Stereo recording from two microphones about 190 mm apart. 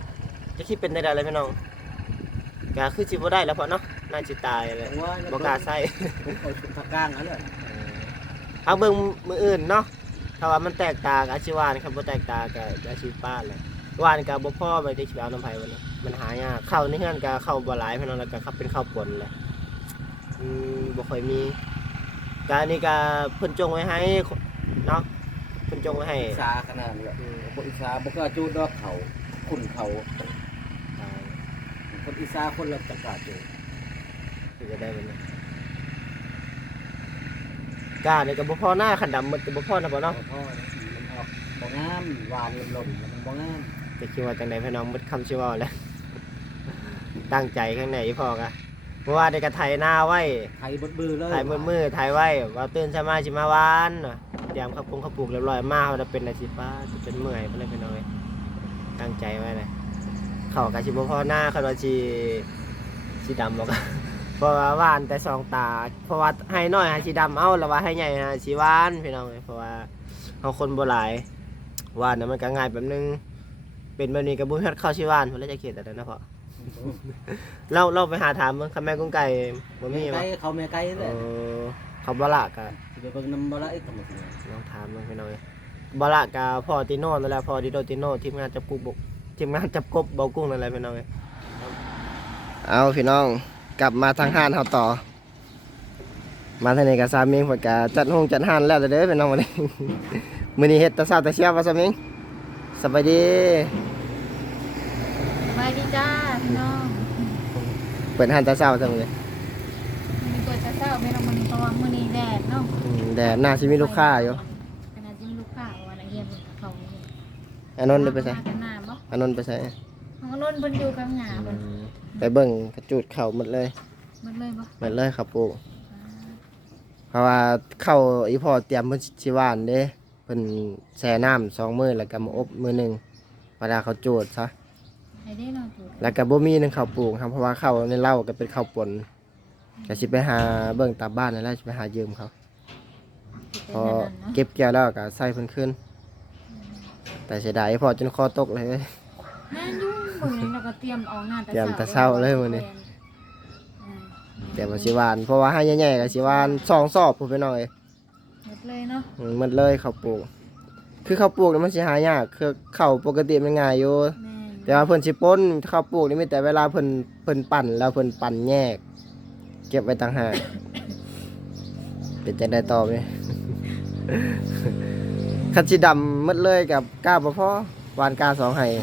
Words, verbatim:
จะคิดเป็นได้ๆเลยพี่น้องก็คือสิบ่ได้แล้วเพราะเนาะน่าสิตายเลยบ่กล้าใส่ผักกลางนั่นแหละเอาเบิ่งมื้ออื่นเนาะถ้าว่ามันแตกต่างอาชีวานครับบ่แตกต่างกับอาชีพป้าเลยวานก็บ่พอไปได้สิเอาน้ำไผวันนี้มันหายากเข้าในเฮือนก็เข้าบ่หลายพี่น้องแล้วก็ครับเป็นข้าวป่นเลยอืมบ่ค่อยมีการนี้ก็เพิ่นจงไว้ให้เนาะเพิ่นจงไว้ให้อิสาขนาดเลยคนอิสาบ่กล้าจูดดอกเขาขุ่นเขาคนอิสาคนละจักรจูดคือจะได้บ่เนี่ยกาเนี่ยก็บ่พอหน้าขันดำมันก็บ่พอนะบ่เนาะบ่พอมันออกบ่งามหวานลมๆมันบ่งามจะคิดว่าจังได๋พี่น้องหมดคำสิเว้าแล้วตั้งใจข้างในพอกะเพราะว่าได้กระไถนาไว้ไถเบิดมือเลยไถเบิดมือไถไว้ว่าตื่นเช้ามาสิมาหวานเตรียมข้าวปรุงข้าวปลูกเรียบร้อยมาว่าจะเป็นอาชีพป้าจะเป็นเมื่อยบ่ได้พี่น้องตั้งใจไว้เลยเข้าก็สิบ่พอหน้าคันว่าสิสิดำบ่ก็เพราะว่าหวานแต่สองตาเพราะว่าให้น้อยให้สีดำเอาแล้วว่าให้ใหญ่ให้สีหวานพี่น้องเพราะว่าเอาคนโบราณหวานน่ะมันก็ง่ายแบบนึงเป็นแบบนี้กับบุ้งฮัดข้าวสีหวานเพิ่นเลยจะเขียนแต่นั้นนะพ่อเราเราไปหาถามเบิ่งคำแม่กุ้งไก่บ่มีบ่เขาแม่ไก่นั่นแหละเออเขาบ่ละก็สิไปเบิ่งนำบ่ละอีกก็บ่ลองถามเบิ่งพี่น้องบ่ละก็พ่อติโน่นั่นแหละพ่อดิโดติโน่ทีมงานจับกุ๊กทีมงานจับกบเบากุ้งนั่นแหละพี่น้องเอาพี่น้องกลับมาทางห้านเขาต่อมาทางนี้กับซามิงฝนกะจัดห้องจัดห้านแล้วเด้อเป็นน้องวันนี้มื้อนี้เฮ็ดตะเช้าตะเช้าว่าซามิงสบายดีสบายดีจ้าพี่น้องเปิดห้านตะเช้าจังเลยมีเปิดตะเช้าแม่น้องมื้อนี้เพราะว่ามื้อนี้แดดเนาะแดดน่าสิมีลูกค้าอยู่น่าสิมีลูกค้าว่าละเอียดเขาอานนท์ไปไสอานนท์ไปไสอานนท์เพิ่นอยู่กับหญ้าเพิ่นไปเบิ่งกระจูดเข่าหมดเลยหมดเลยบ่หมดเลยครับปู่เพราะว่าเข้าอีพ่อเตรียมเพิ่นสิหวานเด้เพิ่นแช่น้ำสองมื้อแล้วก็มาอบมื้อนึงเวลาเขาจูดซะให้ได้เนาะจูดแล้วก็บ่มีนึงข้าวปลูกครับเพราะว่าข้าวในเล้าก็เป็นข้าวป่นก็สิไปหาเบิ่งตามบ้านนั่นแหละสิไปหายืมเขาพอเก็บเกี่ยวแล้วก็ใส่เพิ่นขึ้นแต่เสียดายพ่อจนคอตกเลยแม่ยุ่งมื้อนี้เราก็เตรียมออกงานแต่เช้าเตรียมแต่เช้าเลยมื้อนี้เตรียมสิหวานเพราะว่าให้ใหญ่ๆก็สิหวานสองซอบพุ่นไปหน่อยหมดเลยเนาะหมดเลยข้าวปลูกคือข้าวปลูกนี่มันสิหายากคือข้าวปกติมันง่ายอยู่แต่ว่าเพิ่นสิป่นข้าวปลูกนี่มีแต่เวลาเพิ่นเพิ่นปั่นแล้วเพิ่นปั่นแยกเก็บไว้ต่างหากเป็นจังได๋ต่อมั้ยคันสิดำหมดเลยกับกล้าบ่พอหวานกาสองให้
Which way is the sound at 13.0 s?
5° right (ahead or behind).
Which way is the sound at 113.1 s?
5° right (ahead or behind).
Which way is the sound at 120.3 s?
5° left (ahead or behind).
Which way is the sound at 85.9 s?
5° right (ahead or behind).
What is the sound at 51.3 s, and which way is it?
Speech, 5° right (ahead or behind).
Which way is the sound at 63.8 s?
60° right (ahead or behind).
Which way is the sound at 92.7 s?
Centre (ahead or behind).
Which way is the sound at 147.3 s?
5° right (ahead or behind).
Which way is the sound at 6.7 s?
10° left (ahead or behind).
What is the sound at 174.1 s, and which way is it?
Music, 10° right (ahead or behind).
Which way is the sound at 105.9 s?
Centre (ahead or behind).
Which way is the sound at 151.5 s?
5° right (ahead or behind).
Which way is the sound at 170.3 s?
10° left (ahead or behind).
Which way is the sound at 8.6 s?
5° right (ahead or behind).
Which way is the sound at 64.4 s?
5° right (ahead or behind).